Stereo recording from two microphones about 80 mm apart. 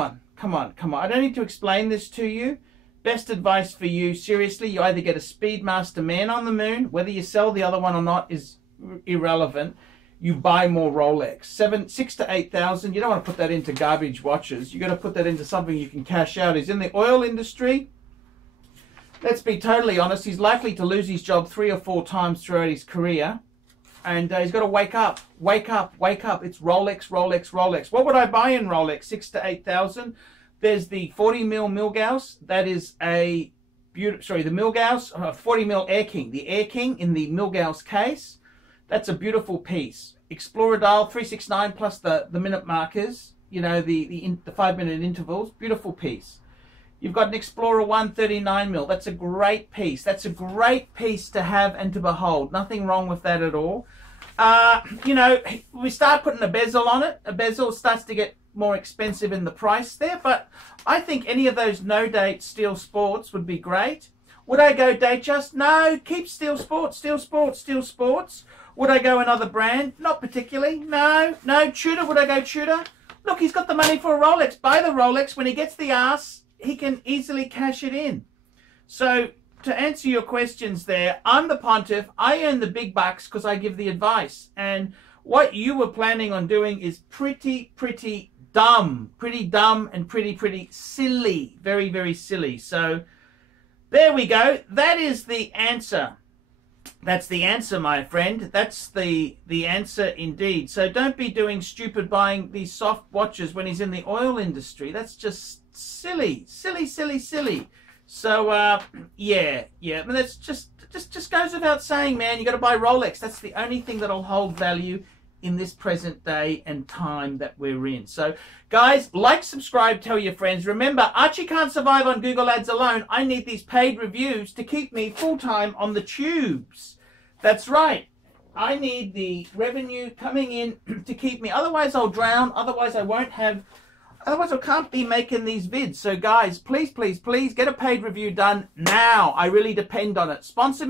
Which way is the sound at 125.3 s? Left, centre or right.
Right.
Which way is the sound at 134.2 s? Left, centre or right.
Right.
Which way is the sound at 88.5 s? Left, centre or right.
Centre.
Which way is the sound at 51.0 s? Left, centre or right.
Right.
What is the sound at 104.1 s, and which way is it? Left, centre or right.
Speech, right.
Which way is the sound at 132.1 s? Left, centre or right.
Right.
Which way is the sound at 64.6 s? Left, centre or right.
Right.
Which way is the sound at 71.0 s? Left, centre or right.
Centre.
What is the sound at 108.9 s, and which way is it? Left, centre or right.
Speech, right.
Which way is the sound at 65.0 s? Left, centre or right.
Right.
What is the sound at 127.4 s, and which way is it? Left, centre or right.
Speech, right.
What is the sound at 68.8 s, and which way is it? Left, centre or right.
Speech, right.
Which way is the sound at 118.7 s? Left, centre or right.
Centre.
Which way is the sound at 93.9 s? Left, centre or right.
Right.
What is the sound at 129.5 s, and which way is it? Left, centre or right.
Speech, right.